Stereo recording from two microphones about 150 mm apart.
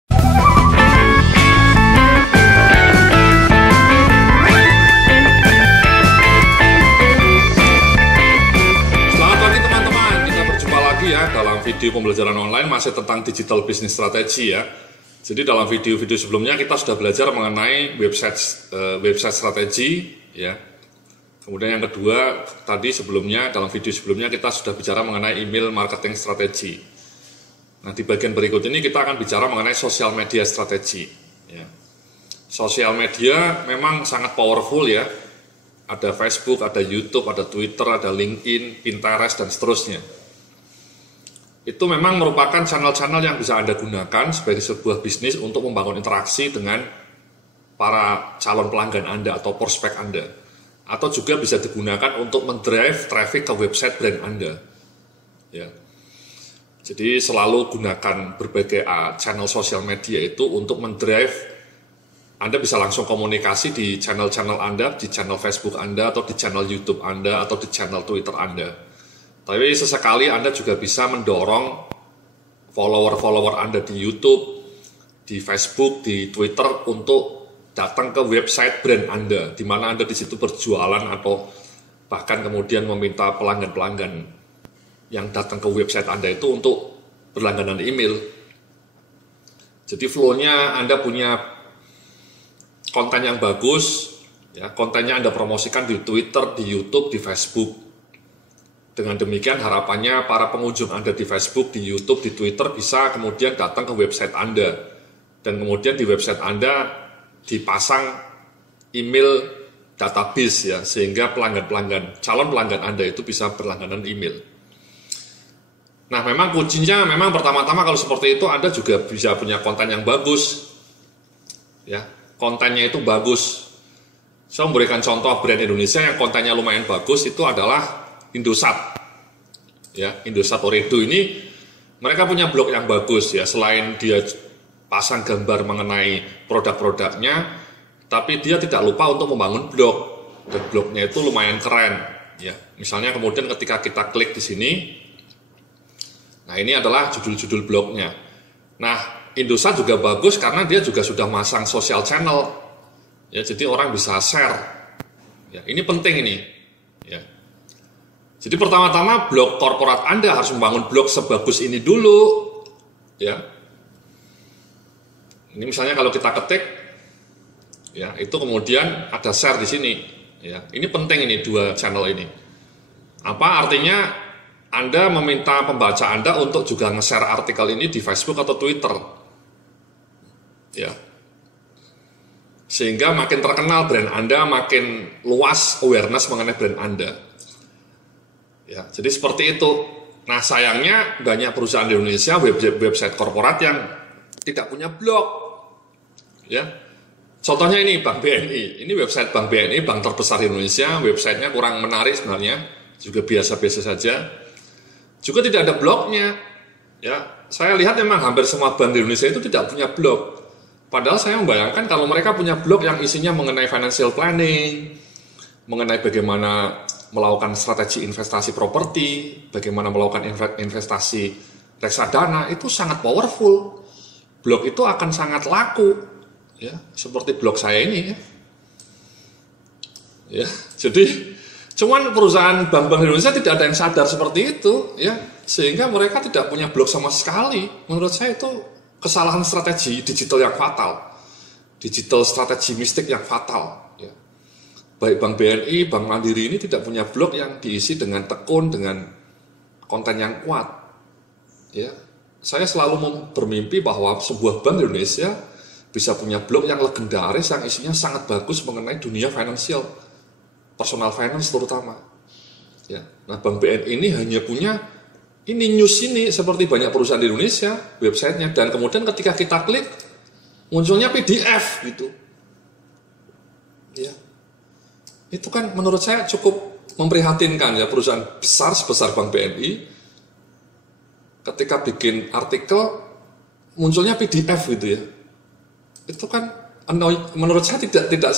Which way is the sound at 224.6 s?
35° left (ahead or behind).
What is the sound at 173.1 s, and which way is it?
A man's voice, 40° left (ahead or behind).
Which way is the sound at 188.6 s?
40° left (ahead or behind).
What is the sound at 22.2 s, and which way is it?
Speech, 45° left (ahead or behind).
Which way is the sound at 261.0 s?
45° left (ahead or behind).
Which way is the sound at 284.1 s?
45° left (ahead or behind).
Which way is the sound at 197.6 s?
45° left (ahead or behind).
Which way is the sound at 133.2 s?
40° left (ahead or behind).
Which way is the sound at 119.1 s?
45° left (ahead or behind).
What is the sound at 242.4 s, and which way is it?
Speech, 50° left (ahead or behind).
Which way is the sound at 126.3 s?
45° left (ahead or behind).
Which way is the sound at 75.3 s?
50° left (ahead or behind).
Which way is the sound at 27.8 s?
45° left (ahead or behind).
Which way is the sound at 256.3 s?
50° left (ahead or behind).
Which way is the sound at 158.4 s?
40° left (ahead or behind).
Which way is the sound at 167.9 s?
45° left (ahead or behind).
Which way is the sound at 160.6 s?
40° left (ahead or behind).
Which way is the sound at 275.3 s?
45° left (ahead or behind).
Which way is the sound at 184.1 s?
40° left (ahead or behind).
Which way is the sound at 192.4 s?
45° left (ahead or behind).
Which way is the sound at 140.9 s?
45° left (ahead or behind).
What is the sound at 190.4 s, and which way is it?
Speech, 40° left (ahead or behind).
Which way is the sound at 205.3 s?
45° left (ahead or behind).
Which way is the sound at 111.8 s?
45° left (ahead or behind).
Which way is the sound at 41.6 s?
45° left (ahead or behind).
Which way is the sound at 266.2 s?
50° left (ahead or behind).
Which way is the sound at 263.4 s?
50° left (ahead or behind).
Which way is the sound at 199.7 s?
45° left (ahead or behind).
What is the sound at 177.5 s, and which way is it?
A man's voice, 45° left (ahead or behind).